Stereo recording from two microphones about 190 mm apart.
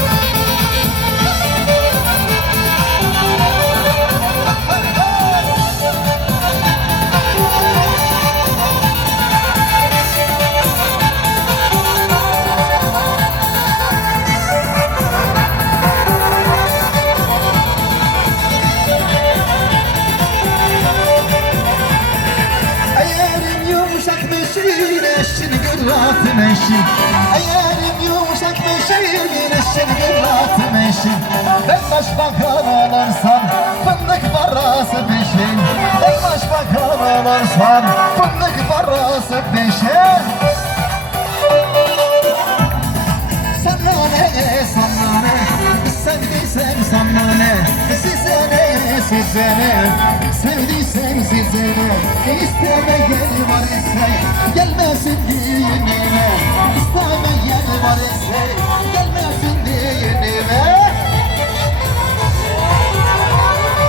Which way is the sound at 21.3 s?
35° left (ahead or behind).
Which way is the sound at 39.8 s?
10° left (ahead or behind).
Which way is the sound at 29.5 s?
40° left (ahead or behind).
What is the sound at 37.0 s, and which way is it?
Speech, 15° left (ahead or behind).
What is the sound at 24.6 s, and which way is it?
Music, 60° left (ahead or behind).